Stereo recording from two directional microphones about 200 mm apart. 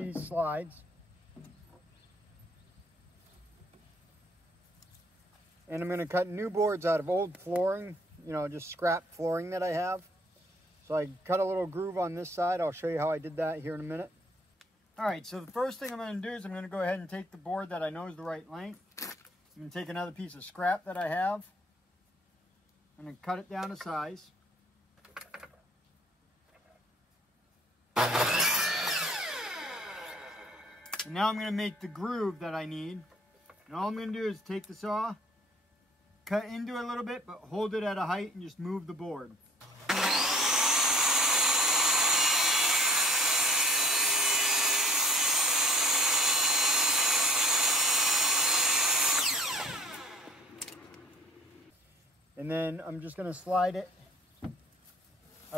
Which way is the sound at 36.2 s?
Centre (ahead or behind).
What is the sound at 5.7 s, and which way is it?
Speech, 10° right (ahead or behind).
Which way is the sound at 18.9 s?
15° left (ahead or behind).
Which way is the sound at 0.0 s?
10° right (ahead or behind).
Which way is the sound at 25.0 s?
5° right (ahead or behind).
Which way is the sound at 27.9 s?
Centre (ahead or behind).